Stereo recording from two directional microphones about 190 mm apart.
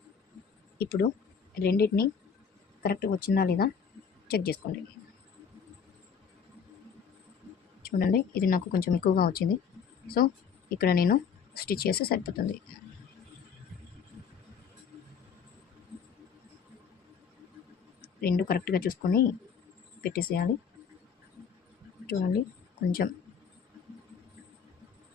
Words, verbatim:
ఇప్పుడు రెండింటిని కరెక్ట్గా వచ్చిందా లేదా చెక్ చేసుకోండి. చూడండి, ఇది నాకు కొంచెం ఎక్కువగా వచ్చింది. సో ఇక్కడ నేను స్టిచ్ చేస్తే సరిపోతుంది. రెండు కరెక్ట్గా చూసుకొని పెట్టేసేయాలి. చూడండి, కొంచెం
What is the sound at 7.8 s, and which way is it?
Speech, 50° left (ahead or behind).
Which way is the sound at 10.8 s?
50° left (ahead or behind).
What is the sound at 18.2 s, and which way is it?
Speech, 50° left (ahead or behind).